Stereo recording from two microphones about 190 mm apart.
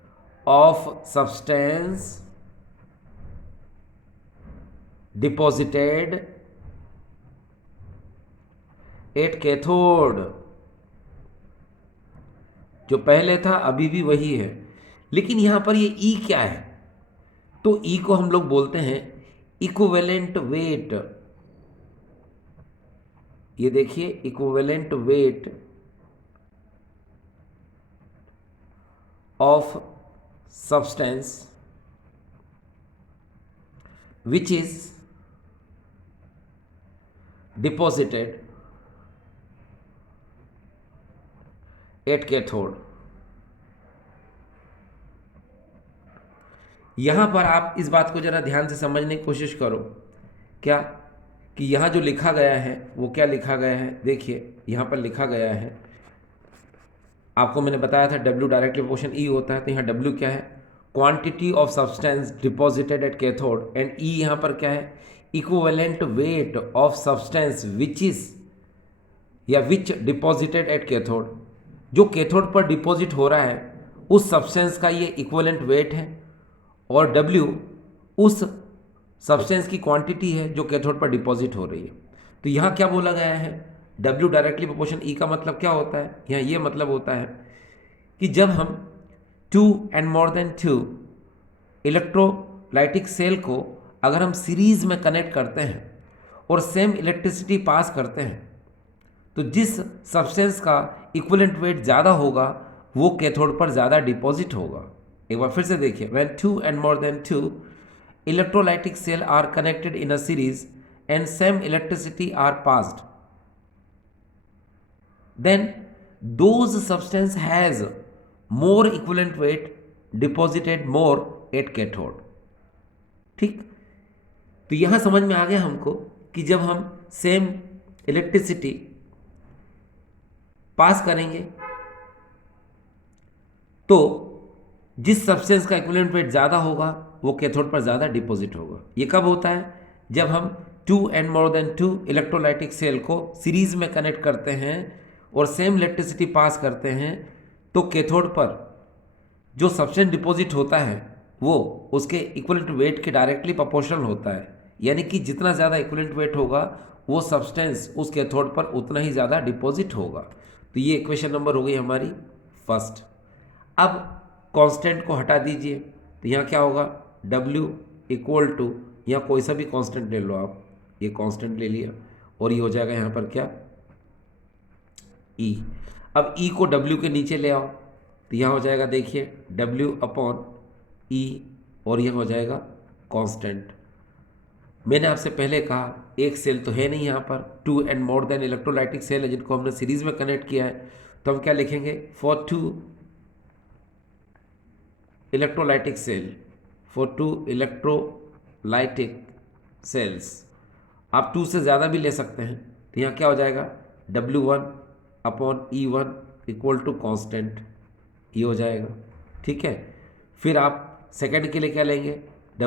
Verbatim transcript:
of substance deposited at cathode, जो पहले था अभी भी वही है, लेकिन यहाँ पर ये ई क्या है, तो ई को हम लोग बोलते हैं इक्विवेलेंट वेट। ये देखिए equivalent weight of substance which is deposited at cathode। यहाँ पर आप इस बात को जरा ध्यान से समझने की कोशिश करो, क्या कि यहाँ जो लिखा गया है वो क्या लिखा गया है। देखिए यहाँ पर लिखा गया है, आपको मैंने बताया था W डायरेक्टली प्रोपोर्शन E होता है, तो यहाँ W क्या है, quantity of substance deposited at cathode, and E यहाँ पर क्या है, equivalent weight of substance which is या विच डिपॉजिटेड एट कैथोड। जो कैथोड पर डिपॉजिट हो रहा है उस सब्सटेंस का ये इक्विवेलेंट वेट है, और W उस सब्सटेंस की क्वांटिटी है जो कैथोड पर डिपॉजिट हो रही है। तो यहाँ क्या बोला गया है, W डायरेक्टली प्रोपोर्शन E का मतलब क्या होता है, यहाँ ये मतलब होता है कि जब हम to and more than to electrolytic cell को अगर हम सीरीज में कनेक्ट करते हैं और सेम इलेक्ट्रिसिटी पास करते हैं, तो जिस सब्सटेंस का इक्विवेलेंट वेट ज़्यादा होगा वो कैथोड पर ज़्यादा डिपॉजिट होगा। एक बार फिर से देखिए, when to and more than to electrolytic cell are connected in a series and same electricity are passed, then those substance has more equivalent weight deposited more at cathode। ठीक, तो यहाँ समझ में आ गया हमको कि जब हम सेम इलेक्ट्रिसिटी पास करेंगे तो जिस सब्सटेंस का इक्विवेलेंट वेट ज़्यादा होगा वो कैथोड पर ज़्यादा डिपॉजिट होगा। ये कब होता है, जब हम to and more than to electrolytic cell को सीरीज में कनेक्ट करते हैं और सेम इलेक्ट्रिसिटी पास करते हैं, तो कैथोड पर जो सब्सटेंस डिपॉजिट होता है वो उसके इक्विवेलेंट वेट के डायरेक्टली प्रोपोर्शनल होता है, यानी कि जितना ज़्यादा इक्विवेलेंट वेट होगा वो सब्सटेंस उस कैथोड पर उतना ही ज़्यादा डिपॉजिट होगा। तो ये इक्वेशन नंबर हो गई हमारी फर्स्ट। अब कांस्टेंट को हटा दीजिए, तो यहाँ क्या होगा, W इक्वल टू, यहाँ कोई सा भी कांस्टेंट ले लो आप, ये कांस्टेंट ले लिया और ये हो जाएगा यहाँ पर क्या, E। अब E को W के नीचे ले आओ, तो यहाँ हो जाएगा देखिए W अपॉन E, और यहाँ हो जाएगा कांस्टेंट। मैंने आपसे पहले कहा एक सेल तो है नहीं यहाँ पर, to and more than electrolytic cell है जिनको हमने सीरीज में कनेक्ट किया है, तो हम क्या लिखेंगे, for to electrolytic cell, for to electrolytic sales, आप टू से ज़्यादा भी ले सकते हैं, तो यहाँ क्या हो जाएगा, W one upon E one equal to constant, ये हो जाएगा। ठीक है, फिर आप सेकंड के लिए क्या लेंगे,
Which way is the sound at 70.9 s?
30° left (ahead or behind).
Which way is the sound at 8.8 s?
30° left (ahead or behind).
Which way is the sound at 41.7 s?
30° left (ahead or behind).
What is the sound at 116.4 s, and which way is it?
A man's voice, 35° left (ahead or behind).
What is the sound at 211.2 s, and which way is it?
Speech, 35° left (ahead or behind).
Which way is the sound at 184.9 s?
35° left (ahead or behind).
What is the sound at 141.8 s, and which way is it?
A man's voice, 35° left (ahead or behind).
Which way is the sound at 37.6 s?
30° left (ahead or behind).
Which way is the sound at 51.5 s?
35° left (ahead or behind).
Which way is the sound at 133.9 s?
35° left (ahead or behind).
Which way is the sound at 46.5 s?
35° left (ahead or behind).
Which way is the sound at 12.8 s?
30° left (ahead or behind).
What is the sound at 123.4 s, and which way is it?
Speech, 35° left (ahead or behind).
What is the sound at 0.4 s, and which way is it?
A man's voice, 30° left (ahead or behind).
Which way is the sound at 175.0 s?
35° left (ahead or behind).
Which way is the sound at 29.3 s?
30° left (ahead or behind).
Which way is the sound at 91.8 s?
35° left (ahead or behind).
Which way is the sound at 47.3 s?
40° left (ahead or behind).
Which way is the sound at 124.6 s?
35° left (ahead or behind).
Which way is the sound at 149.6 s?
35° left (ahead or behind).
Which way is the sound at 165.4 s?
35° left (ahead or behind).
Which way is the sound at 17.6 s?
30° left (ahead or behind).